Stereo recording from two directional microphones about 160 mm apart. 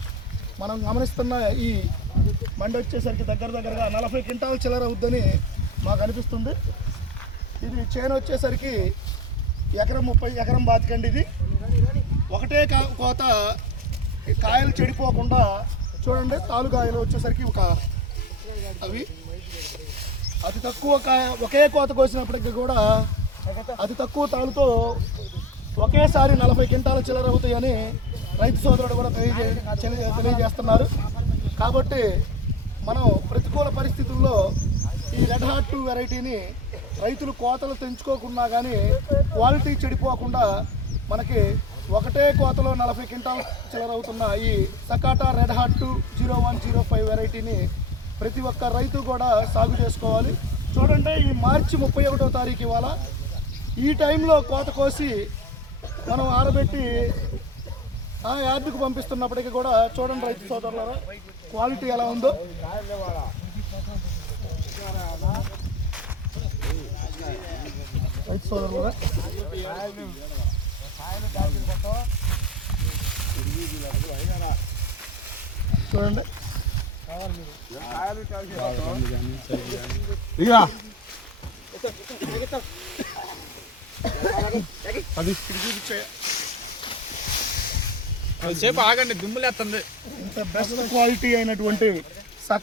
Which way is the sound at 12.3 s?
90° right.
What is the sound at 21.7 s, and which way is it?
Speech, 40° right (ahead or behind).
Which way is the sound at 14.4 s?
90° right.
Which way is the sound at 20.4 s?
90° right.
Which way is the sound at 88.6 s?
35° right (ahead or behind).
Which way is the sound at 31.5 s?
25° right (ahead or behind).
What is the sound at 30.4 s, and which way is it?
Speech, 35° right (ahead or behind).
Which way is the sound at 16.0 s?
25° right (ahead or behind).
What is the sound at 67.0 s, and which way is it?
Run, 55° left (ahead or behind).